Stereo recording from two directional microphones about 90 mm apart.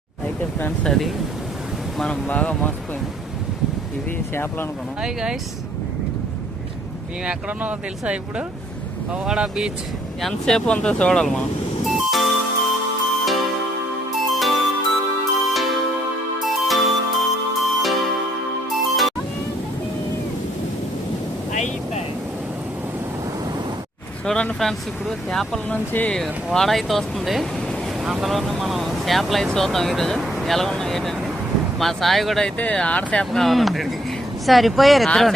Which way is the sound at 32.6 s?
10° left (ahead or behind).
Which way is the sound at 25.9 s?
20° left (ahead or behind).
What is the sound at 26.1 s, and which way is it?
Speech, 5° left (ahead or behind).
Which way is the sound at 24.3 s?
5° left (ahead or behind).